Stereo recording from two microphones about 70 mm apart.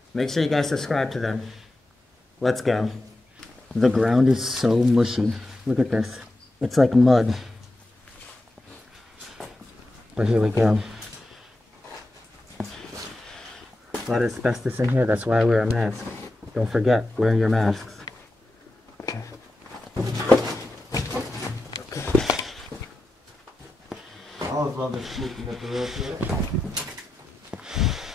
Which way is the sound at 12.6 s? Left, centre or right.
Centre.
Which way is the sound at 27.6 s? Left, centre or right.
Centre.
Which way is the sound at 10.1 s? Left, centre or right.
Centre.